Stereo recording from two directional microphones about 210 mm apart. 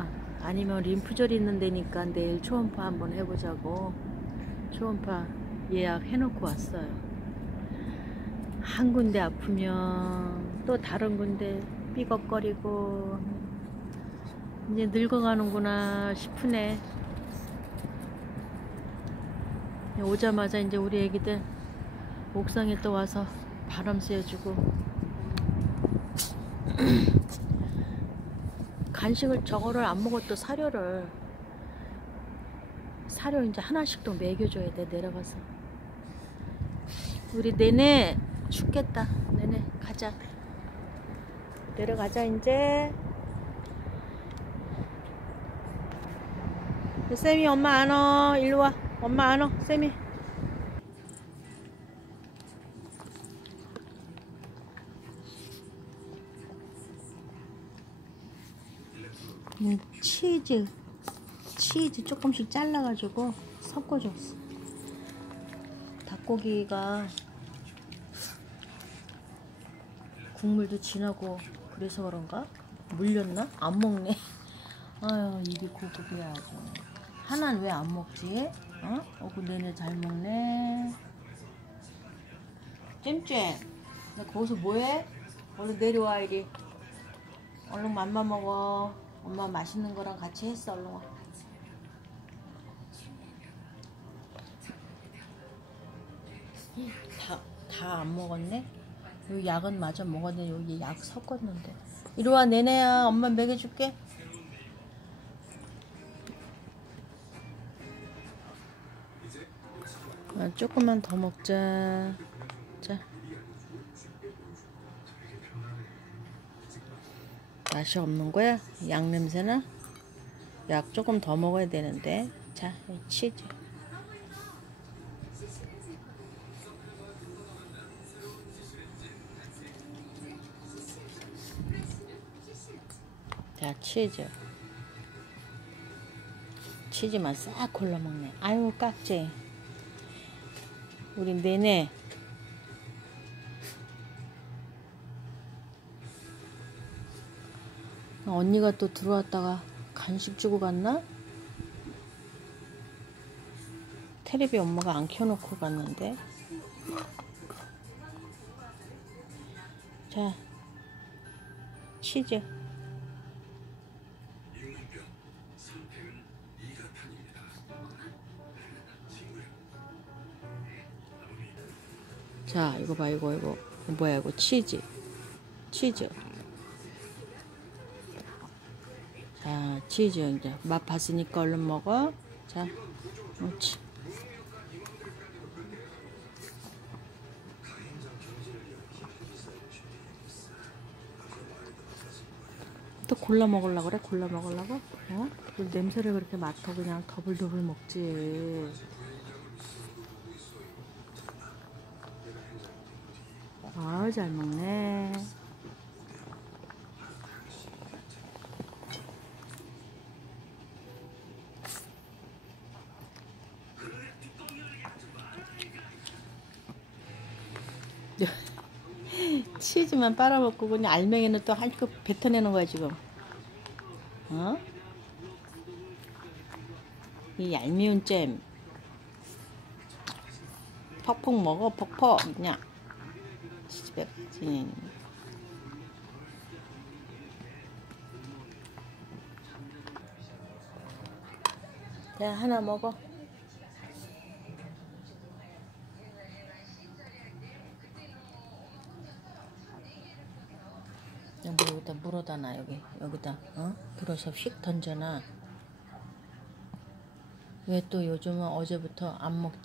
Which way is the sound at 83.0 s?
25° left (ahead or behind).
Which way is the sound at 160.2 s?
35° right (ahead or behind).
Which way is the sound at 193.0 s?
25° right (ahead or behind).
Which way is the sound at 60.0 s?
15° left (ahead or behind).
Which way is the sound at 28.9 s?
5° right (ahead or behind).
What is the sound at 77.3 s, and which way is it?
A woman's voice, 15° left (ahead or behind).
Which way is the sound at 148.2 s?
20° right (ahead or behind).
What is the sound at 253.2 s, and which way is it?
A woman's voice, 25° right (ahead or behind).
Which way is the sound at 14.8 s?
5° left (ahead or behind).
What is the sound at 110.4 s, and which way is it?
Speech, 40° right (ahead or behind).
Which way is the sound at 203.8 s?
15° right (ahead or behind).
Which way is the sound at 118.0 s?
40° right (ahead or behind).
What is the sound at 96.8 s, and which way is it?
Speech, 25° left (ahead or behind).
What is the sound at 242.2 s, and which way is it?
A woman's voice, 15° right (ahead or behind).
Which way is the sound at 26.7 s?
Centre (ahead or behind).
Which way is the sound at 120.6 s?
40° right (ahead or behind).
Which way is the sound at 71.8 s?
10° left (ahead or behind).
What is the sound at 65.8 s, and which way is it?
Music, 10° left (ahead or behind).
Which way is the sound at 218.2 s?
15° left (ahead or behind).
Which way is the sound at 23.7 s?
5° right (ahead or behind).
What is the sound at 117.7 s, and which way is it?
Speech, 40° right (ahead or behind).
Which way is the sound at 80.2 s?
15° left (ahead or behind).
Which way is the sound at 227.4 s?
25° left (ahead or behind).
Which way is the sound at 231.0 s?
25° left (ahead or behind).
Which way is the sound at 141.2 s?
30° right (ahead or behind).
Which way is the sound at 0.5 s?
10° right (ahead or behind).